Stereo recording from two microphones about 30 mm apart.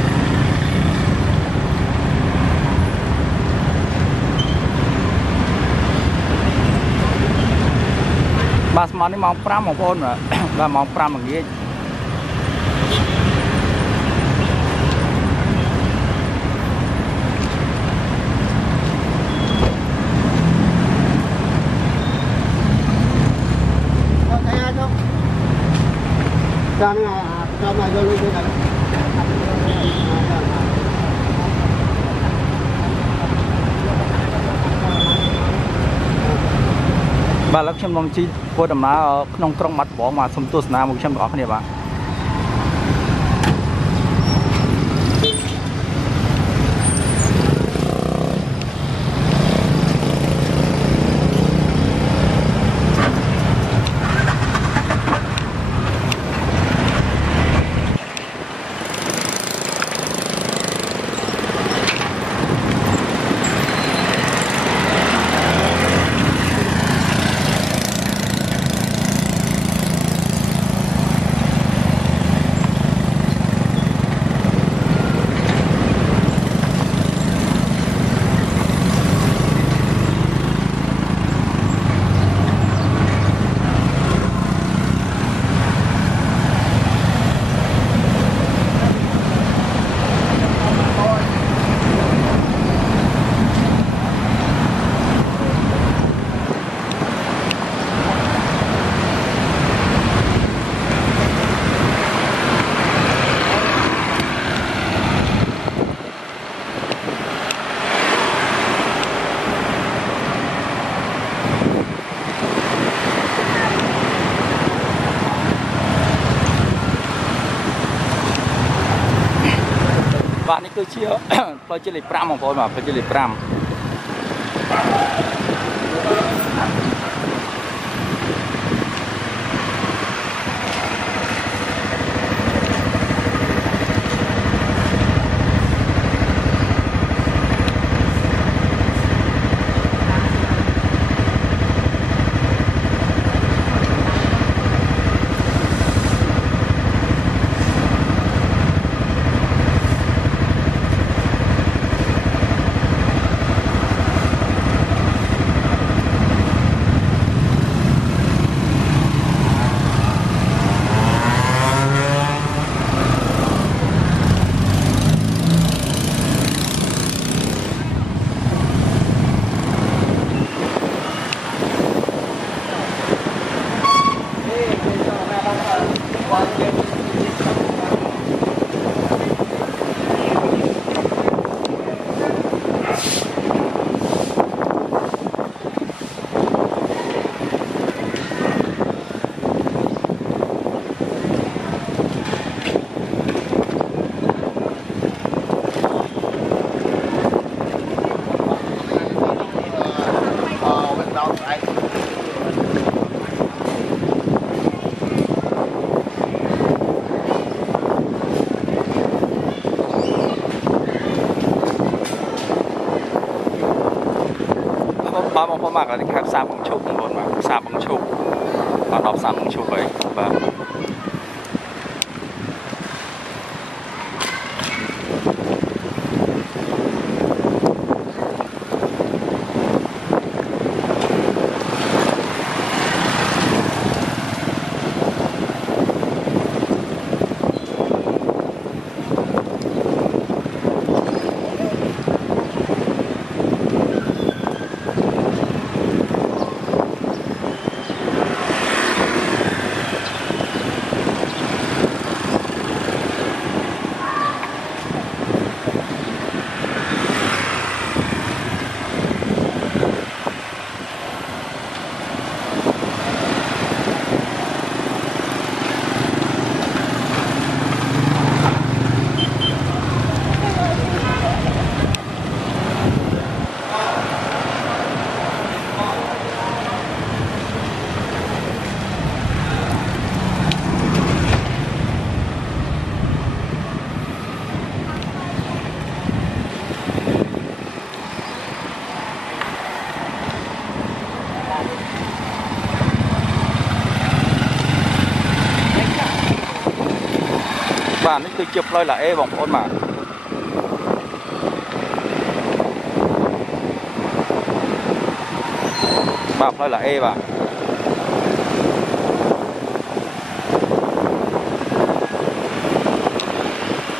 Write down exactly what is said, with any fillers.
bà món đi mong pram một ôn rồi và mong pram bằng gì cho nó cho nó vô luôn đi này. Bà lắc xem lòng chi vô đầm ná ở nông trong mặt bỏ mà xâm tốt ná một trăm đó này bà. Bạn ấy cứ chia tôi chỉ lấy pram một thôi mà phải chỉ lấy pram ba bông phô mạc là các xa bông chụp một mà xa bông chụp còn đọc xa bông chụp ấy và và nó tôi chụp thôi là e bóng ôn mà bạc thôi là e bà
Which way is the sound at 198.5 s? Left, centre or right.
Centre.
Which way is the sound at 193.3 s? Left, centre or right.
Right.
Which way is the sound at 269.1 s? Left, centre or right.
Centre.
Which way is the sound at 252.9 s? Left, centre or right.
Left.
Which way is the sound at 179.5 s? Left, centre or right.
Centre.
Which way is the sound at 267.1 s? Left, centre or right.
Left.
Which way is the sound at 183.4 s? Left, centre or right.
Centre.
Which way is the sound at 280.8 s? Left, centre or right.
Left.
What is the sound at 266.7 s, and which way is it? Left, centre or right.
Vehicle, centre.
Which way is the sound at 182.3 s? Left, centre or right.
Centre.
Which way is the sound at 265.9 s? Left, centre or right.
Right.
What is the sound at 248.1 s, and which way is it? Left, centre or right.
Vehicle, centre.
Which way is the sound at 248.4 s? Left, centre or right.
Left.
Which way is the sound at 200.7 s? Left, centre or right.
Centre.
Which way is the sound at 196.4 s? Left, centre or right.
Centre.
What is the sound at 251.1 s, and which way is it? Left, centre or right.
Vehicle, left.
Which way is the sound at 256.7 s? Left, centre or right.
Left.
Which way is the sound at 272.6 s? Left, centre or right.
Centre.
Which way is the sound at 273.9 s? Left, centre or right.
Centre.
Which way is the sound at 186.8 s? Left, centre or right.
Centre.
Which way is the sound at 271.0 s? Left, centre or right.
Centre.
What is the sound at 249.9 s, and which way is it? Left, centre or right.
Vehicle, centre.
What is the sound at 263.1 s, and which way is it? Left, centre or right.
Vehicle, left.